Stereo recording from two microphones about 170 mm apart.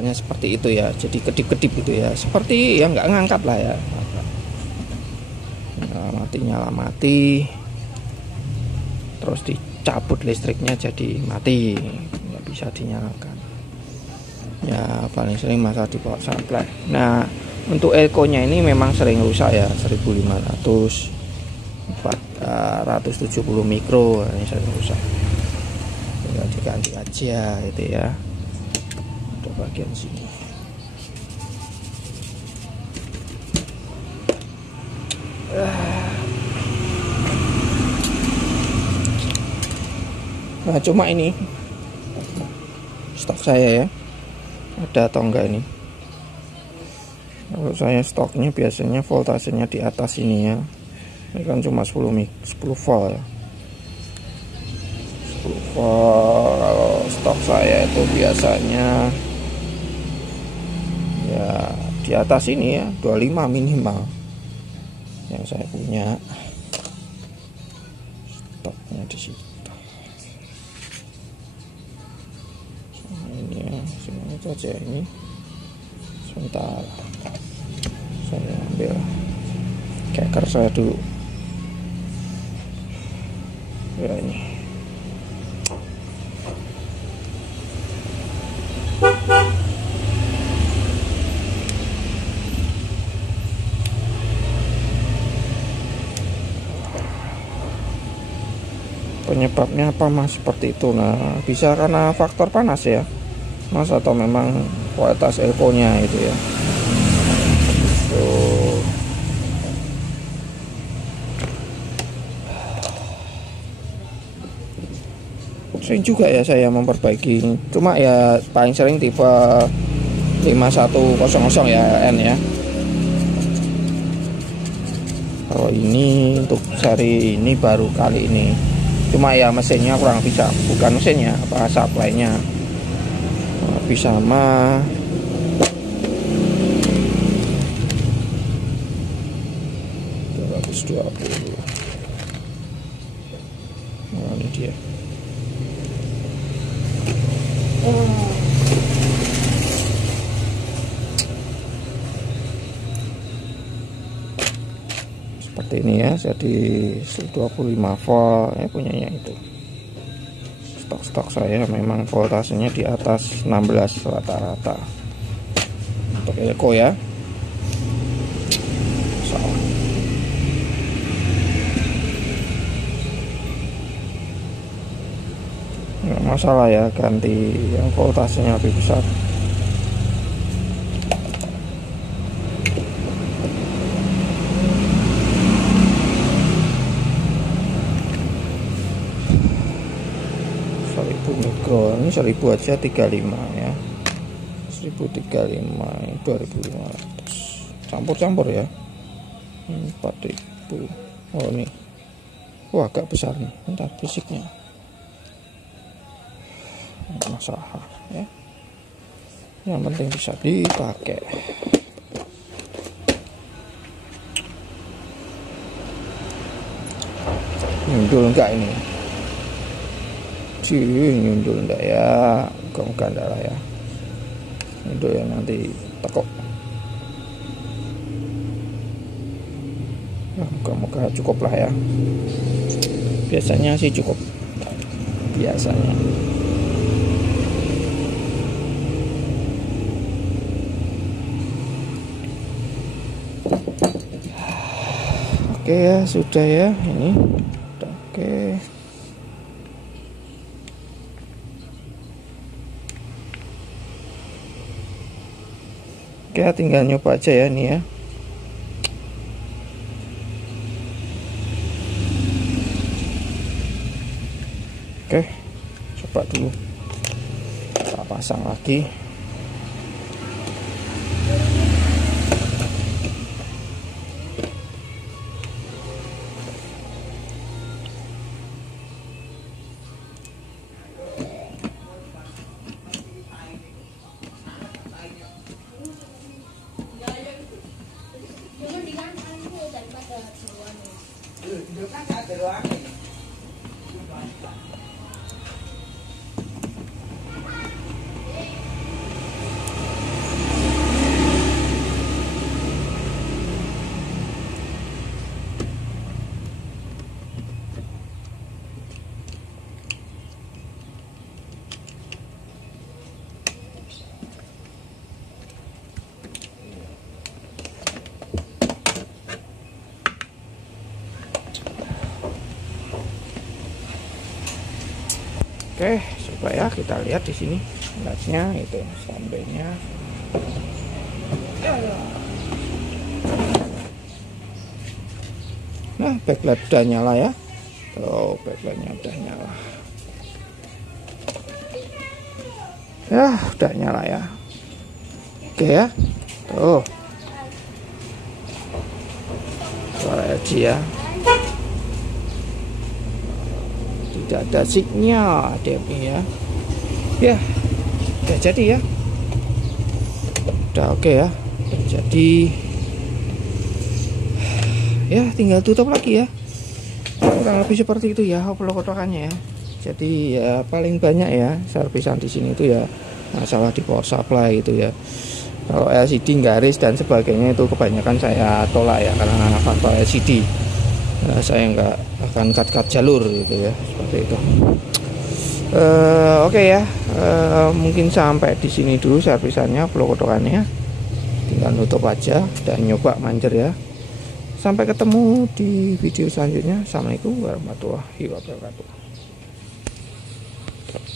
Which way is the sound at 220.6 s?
20° right (ahead or behind).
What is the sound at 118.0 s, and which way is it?
Speech, 30° right (ahead or behind).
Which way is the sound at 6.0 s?
40° right (ahead or behind).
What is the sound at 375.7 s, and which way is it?
Speech, 25° right (ahead or behind).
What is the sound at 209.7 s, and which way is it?
A man's voice, 15° right (ahead or behind).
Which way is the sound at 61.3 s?
10° right (ahead or behind).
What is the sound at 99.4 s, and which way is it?
Speech, 15° right (ahead or behind).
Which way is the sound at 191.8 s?
25° right (ahead or behind).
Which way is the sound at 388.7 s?
15° left (ahead or behind).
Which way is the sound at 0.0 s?
25° right (ahead or behind).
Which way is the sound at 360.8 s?
35° right (ahead or behind).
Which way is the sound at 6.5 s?
25° right (ahead or behind).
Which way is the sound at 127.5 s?
20° right (ahead or behind).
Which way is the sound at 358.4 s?
55° right (ahead or behind).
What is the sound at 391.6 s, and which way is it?
Speech, 20° right (ahead or behind).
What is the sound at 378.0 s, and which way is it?
Speech, 5° left (ahead or behind).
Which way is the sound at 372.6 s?
35° right (ahead or behind).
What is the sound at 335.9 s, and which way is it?
Speech, 40° right (ahead or behind).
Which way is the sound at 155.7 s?
20° right (ahead or behind).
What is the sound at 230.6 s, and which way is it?
Speech, 15° right (ahead or behind).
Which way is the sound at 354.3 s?
20° right (ahead or behind).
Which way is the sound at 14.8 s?
30° right (ahead or behind).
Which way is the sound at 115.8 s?
45° right (ahead or behind).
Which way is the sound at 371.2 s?
15° right (ahead or behind).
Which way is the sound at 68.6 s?
30° right (ahead or behind).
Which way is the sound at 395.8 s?
20° right (ahead or behind).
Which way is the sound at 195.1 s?
30° right (ahead or behind).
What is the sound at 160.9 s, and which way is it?
Speech, 15° right (ahead or behind).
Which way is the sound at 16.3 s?
10° right (ahead or behind).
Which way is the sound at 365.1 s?
40° right (ahead or behind).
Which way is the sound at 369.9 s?
25° right (ahead or behind).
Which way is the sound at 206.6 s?
20° right (ahead or behind).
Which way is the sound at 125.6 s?
25° right (ahead or behind).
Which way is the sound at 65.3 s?
30° right (ahead or behind).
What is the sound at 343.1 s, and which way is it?
Speech, 15° right (ahead or behind).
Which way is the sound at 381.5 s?
45° right (ahead or behind).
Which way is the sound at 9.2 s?
5° left (ahead or behind).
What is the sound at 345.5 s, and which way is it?
Speech, 25° right (ahead or behind).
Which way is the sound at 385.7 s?
15° right (ahead or behind).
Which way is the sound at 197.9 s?
30° right (ahead or behind).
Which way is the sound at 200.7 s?
40° right (ahead or behind).